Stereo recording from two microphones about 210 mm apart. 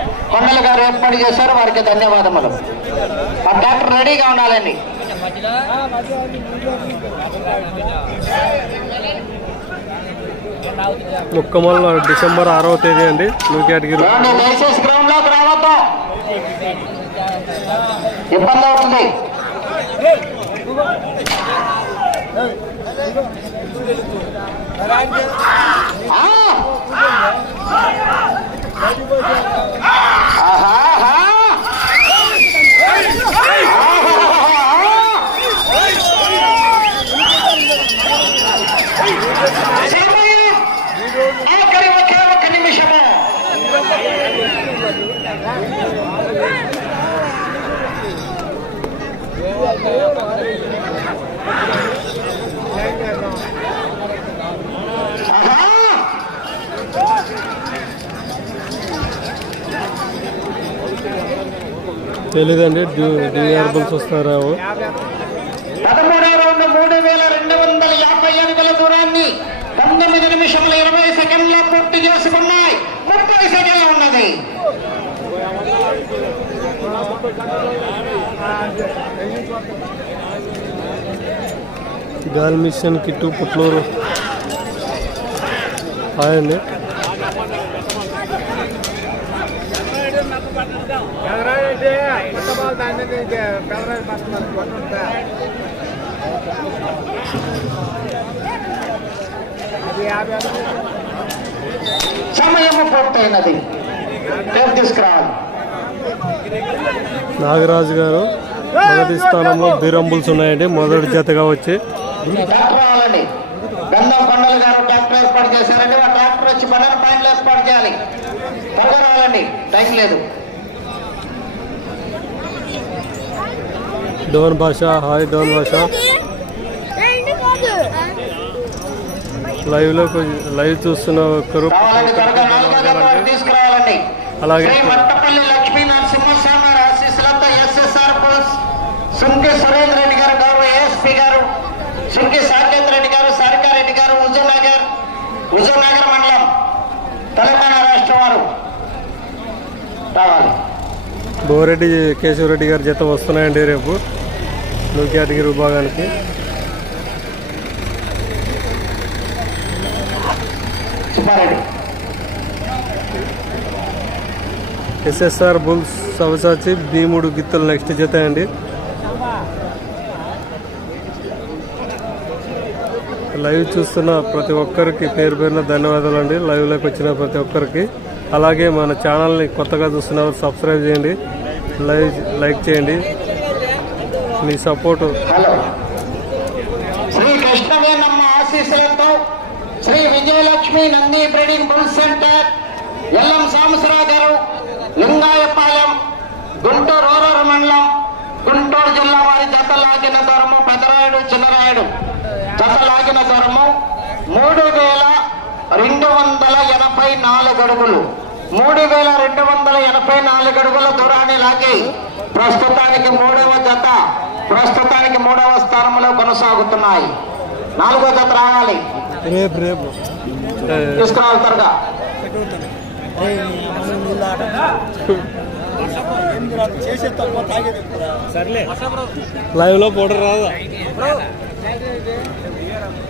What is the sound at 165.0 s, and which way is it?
A man's voice, 15° right (ahead or behind).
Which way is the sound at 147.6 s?
45° left (ahead or behind).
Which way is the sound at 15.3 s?
40° left (ahead or behind).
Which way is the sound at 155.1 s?
15° right (ahead or behind).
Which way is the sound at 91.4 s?
Centre (ahead or behind).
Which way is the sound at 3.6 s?
45° left (ahead or behind).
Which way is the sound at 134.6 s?
40° left (ahead or behind).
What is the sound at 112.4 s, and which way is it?
A man's voice, 40° left (ahead or behind).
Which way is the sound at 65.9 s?
40° right (ahead or behind).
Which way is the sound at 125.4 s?
15° left (ahead or behind).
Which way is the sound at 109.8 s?
20° right (ahead or behind).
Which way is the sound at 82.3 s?
20° right (ahead or behind).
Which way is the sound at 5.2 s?
25° left (ahead or behind).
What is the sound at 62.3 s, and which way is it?
Speech, 25° right (ahead or behind).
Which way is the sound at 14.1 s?
45° left (ahead or behind).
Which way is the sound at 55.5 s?
40° right (ahead or behind).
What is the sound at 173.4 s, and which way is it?
A man's voice, 15° right (ahead or behind).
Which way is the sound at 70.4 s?
40° left (ahead or behind).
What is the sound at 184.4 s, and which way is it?
A man's voice, 10° right (ahead or behind).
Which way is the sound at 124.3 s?
20° right (ahead or behind).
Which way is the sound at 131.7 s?
40° left (ahead or behind).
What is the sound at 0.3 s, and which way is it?
A man's voice, 40° left (ahead or behind).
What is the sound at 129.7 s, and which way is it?
Speech, 10° right (ahead or behind).